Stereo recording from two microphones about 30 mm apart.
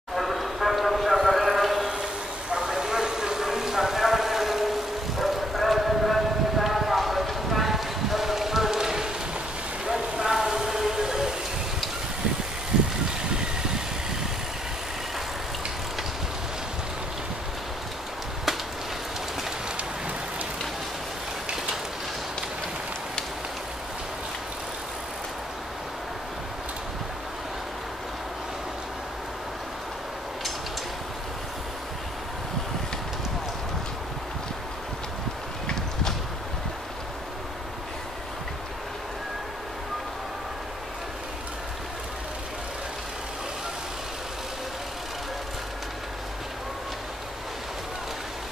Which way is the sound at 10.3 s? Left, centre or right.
Centre.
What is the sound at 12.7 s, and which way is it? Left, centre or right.
Vehicle, right.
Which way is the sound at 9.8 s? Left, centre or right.
Right.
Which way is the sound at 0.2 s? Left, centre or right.
Centre.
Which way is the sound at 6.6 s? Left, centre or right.
Centre.